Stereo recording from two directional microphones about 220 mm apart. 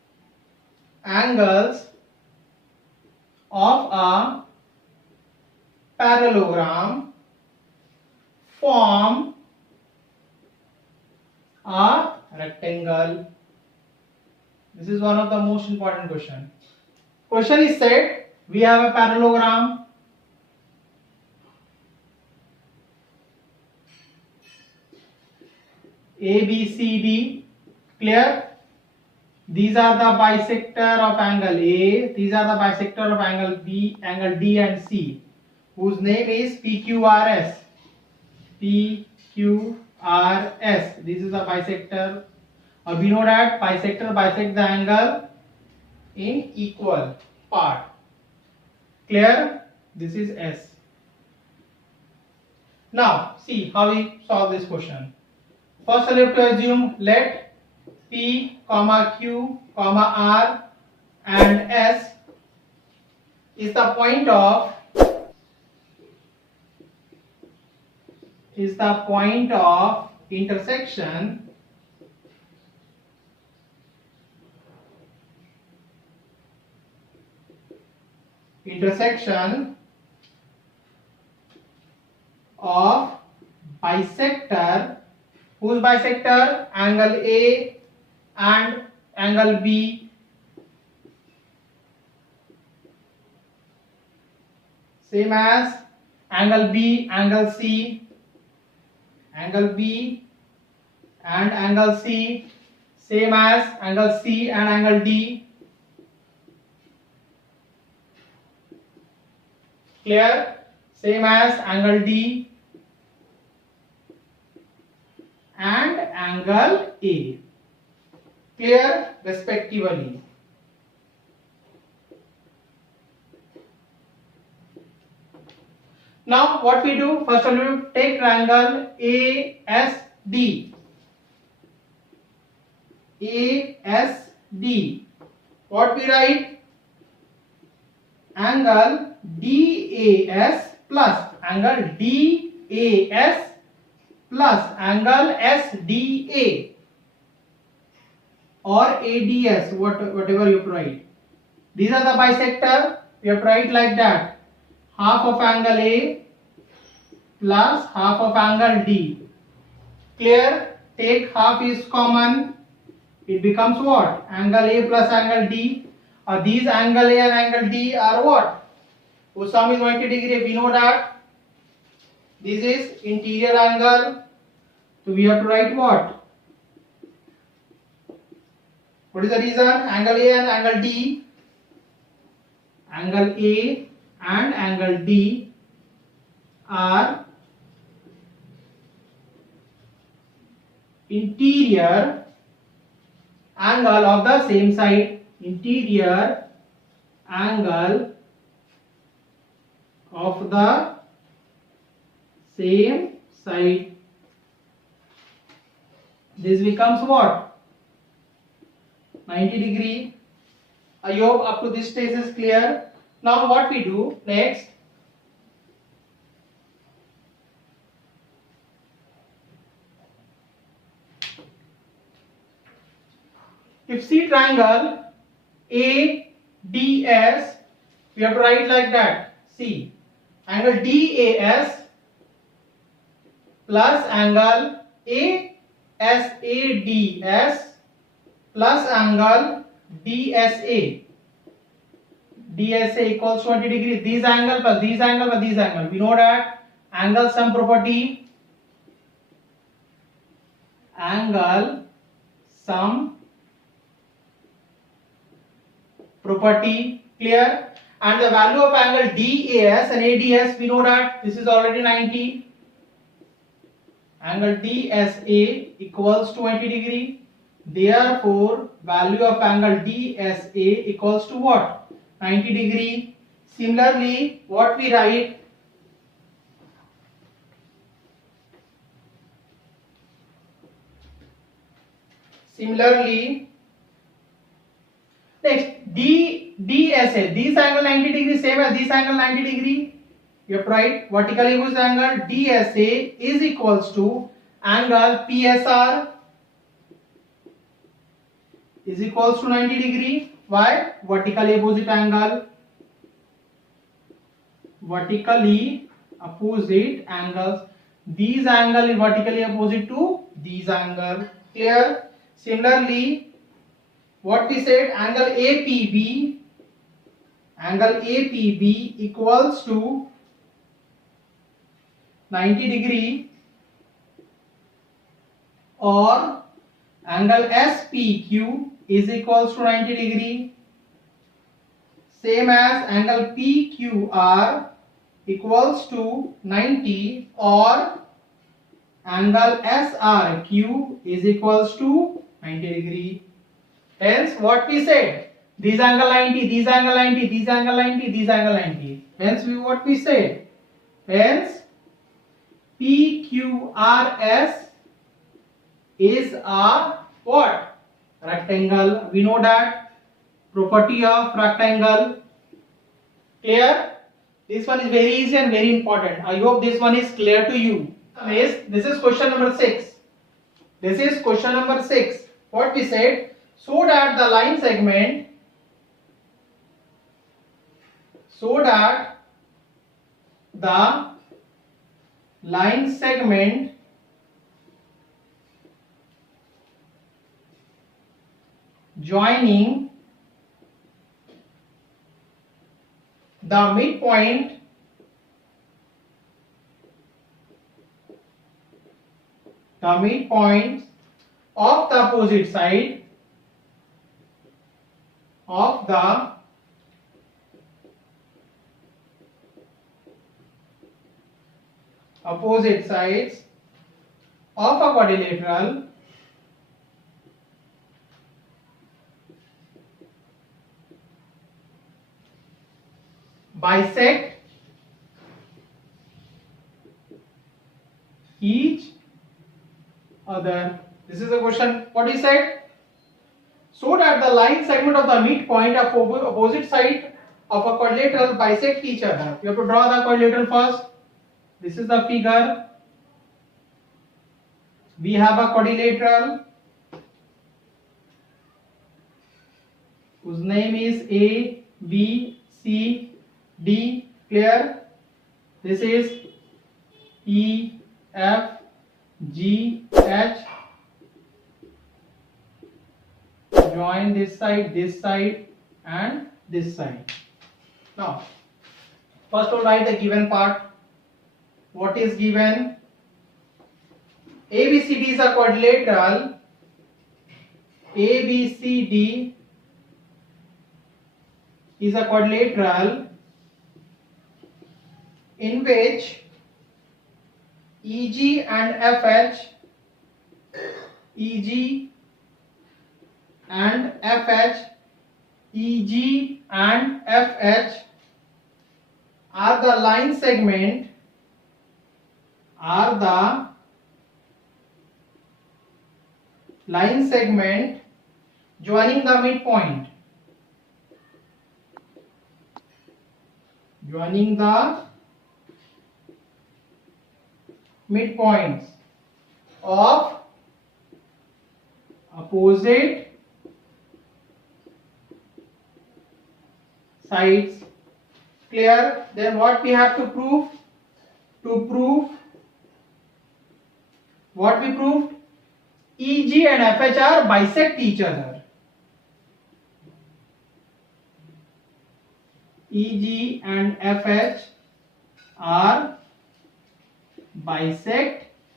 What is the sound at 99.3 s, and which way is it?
A woman's voice, 15° right (ahead or behind).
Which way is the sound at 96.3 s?
10° right (ahead or behind).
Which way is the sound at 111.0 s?
15° right (ahead or behind).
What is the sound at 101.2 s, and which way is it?
A woman's voice, 15° right (ahead or behind).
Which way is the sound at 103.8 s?
10° right (ahead or behind).